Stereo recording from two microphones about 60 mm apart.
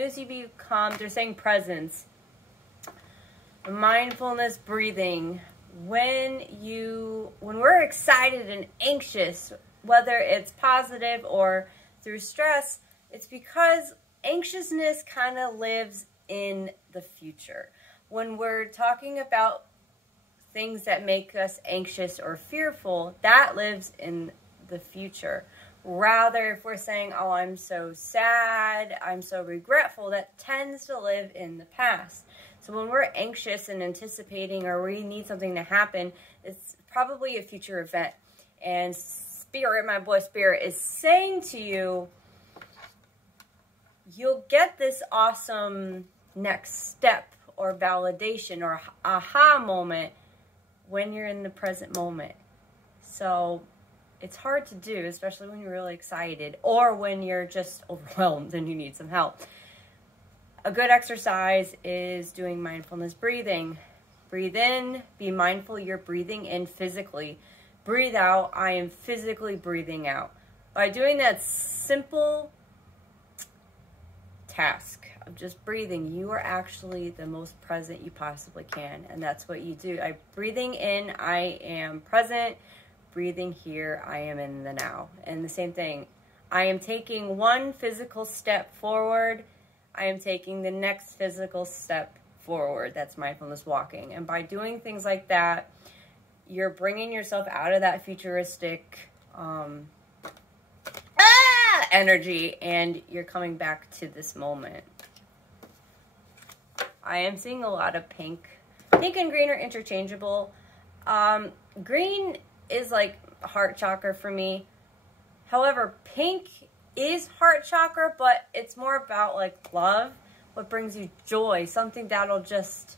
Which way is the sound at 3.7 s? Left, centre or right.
Right.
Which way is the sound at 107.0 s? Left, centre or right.
Centre.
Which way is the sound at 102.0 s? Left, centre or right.
Right.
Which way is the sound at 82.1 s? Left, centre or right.
Right.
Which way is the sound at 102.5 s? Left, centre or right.
Right.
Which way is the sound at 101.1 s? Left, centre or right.
Right.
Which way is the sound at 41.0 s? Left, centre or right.
Right.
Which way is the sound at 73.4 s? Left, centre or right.
Right.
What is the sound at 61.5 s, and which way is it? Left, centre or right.
A woman's voice, right.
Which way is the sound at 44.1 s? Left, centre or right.
Right.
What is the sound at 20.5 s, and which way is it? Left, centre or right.
A woman's voice, right.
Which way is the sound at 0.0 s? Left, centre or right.
Right.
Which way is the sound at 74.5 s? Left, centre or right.
Right.